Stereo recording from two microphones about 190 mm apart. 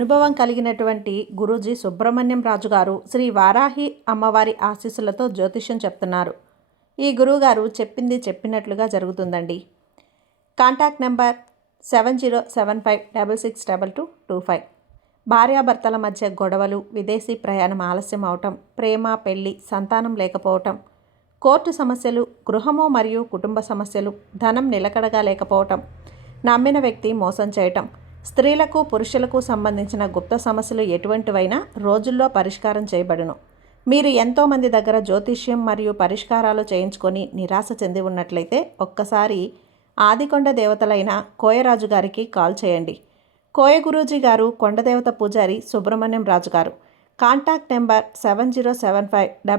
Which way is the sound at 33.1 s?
25° right (ahead or behind).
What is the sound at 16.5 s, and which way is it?
A woman's voice, 30° right (ahead or behind).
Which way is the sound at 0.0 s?
30° right (ahead or behind).